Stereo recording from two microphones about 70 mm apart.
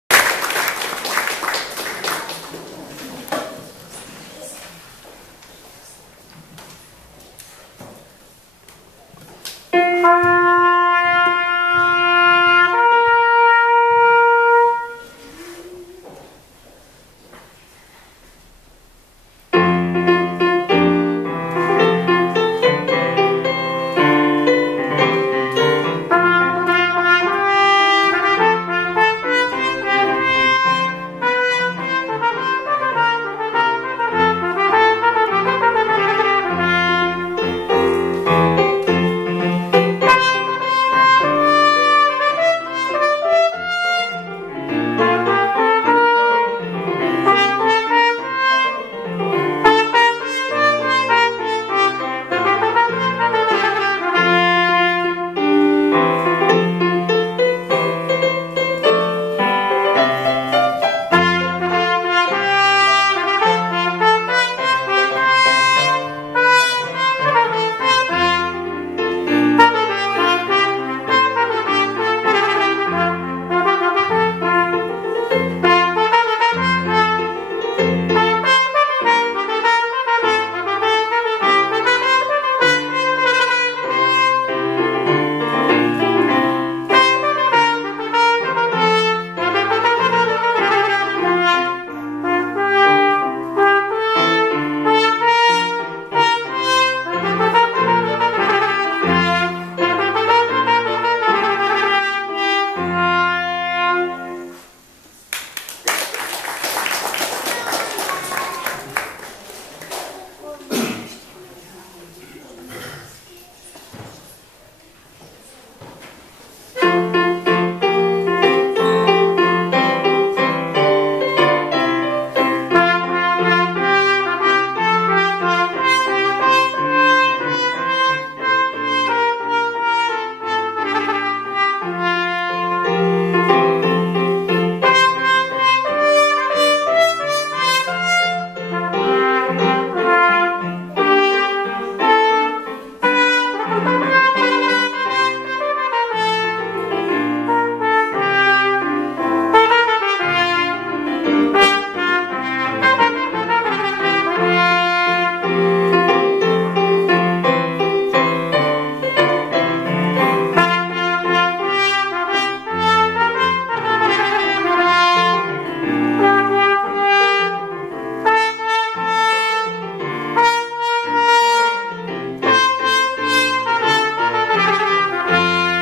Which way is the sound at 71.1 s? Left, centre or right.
Left.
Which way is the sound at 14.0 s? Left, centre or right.
Left.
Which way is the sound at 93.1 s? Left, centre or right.
Centre.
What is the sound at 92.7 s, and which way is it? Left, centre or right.
Trumpet, left.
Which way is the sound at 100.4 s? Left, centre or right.
Left.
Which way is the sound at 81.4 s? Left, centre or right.
Left.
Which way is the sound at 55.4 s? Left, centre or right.
Left.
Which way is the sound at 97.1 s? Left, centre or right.
Left.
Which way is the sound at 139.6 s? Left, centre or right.
Left.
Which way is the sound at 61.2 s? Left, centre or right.
Left.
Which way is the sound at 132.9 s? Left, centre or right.
Left.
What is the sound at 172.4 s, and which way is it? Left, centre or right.
Music, left.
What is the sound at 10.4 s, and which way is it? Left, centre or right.
Music, left.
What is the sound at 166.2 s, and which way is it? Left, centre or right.
Brass instrument, left.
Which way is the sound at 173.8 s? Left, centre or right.
Centre.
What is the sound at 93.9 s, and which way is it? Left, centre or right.
Brass instrument, left.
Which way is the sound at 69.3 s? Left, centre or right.
Left.